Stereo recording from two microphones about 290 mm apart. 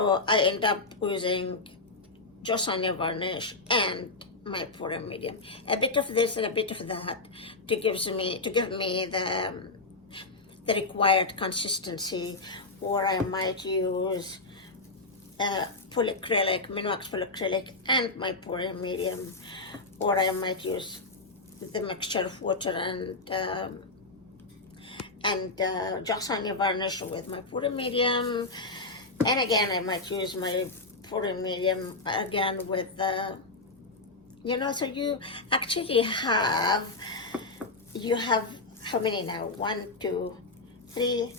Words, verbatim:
So I end up using Josanya varnish and my Pura medium. A bit of this and a bit of that to gives me to give me the the required consistency. Or I might use uh, polyacrylic, Minwax polyacrylic and my Pura medium. Or I might use the mixture of water and um, and uh, Josanya varnish with my Pura medium. And again, I might use my Pura medium again with the, you know, so you actually have, you have how many now? One, two, three,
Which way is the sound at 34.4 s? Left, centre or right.
Centre.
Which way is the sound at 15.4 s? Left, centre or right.
Centre.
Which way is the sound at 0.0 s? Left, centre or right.
Centre.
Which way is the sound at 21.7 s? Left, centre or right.
Centre.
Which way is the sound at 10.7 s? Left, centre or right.
Centre.